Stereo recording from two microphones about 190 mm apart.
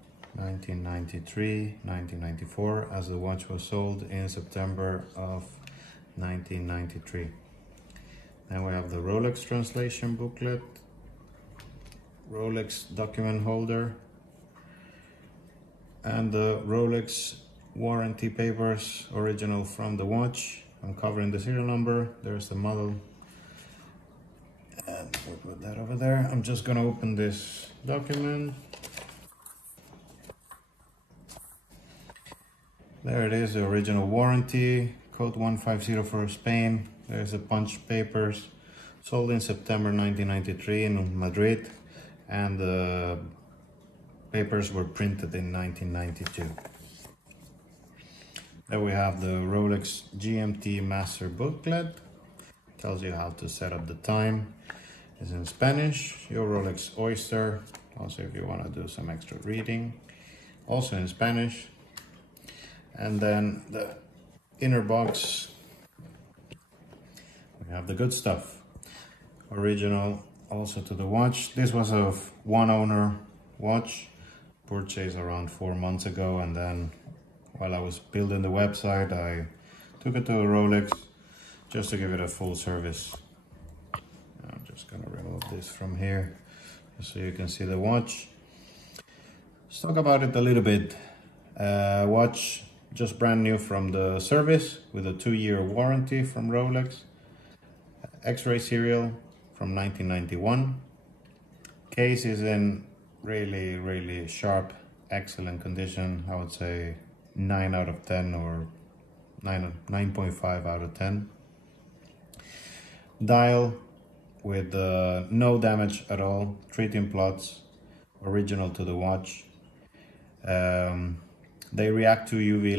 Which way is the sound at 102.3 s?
45° right (ahead or behind).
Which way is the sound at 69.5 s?
50° right (ahead or behind).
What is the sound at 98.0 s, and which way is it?
A man's voice, 45° right (ahead or behind).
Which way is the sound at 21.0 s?
50° right (ahead or behind).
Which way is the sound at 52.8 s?
50° right (ahead or behind).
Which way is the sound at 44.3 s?
50° right (ahead or behind).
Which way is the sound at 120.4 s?
50° right (ahead or behind).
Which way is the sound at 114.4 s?
45° right (ahead or behind).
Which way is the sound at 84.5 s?
50° right (ahead or behind).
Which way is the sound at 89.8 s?
50° right (ahead or behind).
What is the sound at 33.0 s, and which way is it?
Speech, 50° right (ahead or behind).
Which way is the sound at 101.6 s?
50° right (ahead or behind).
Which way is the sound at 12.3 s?
45° right (ahead or behind).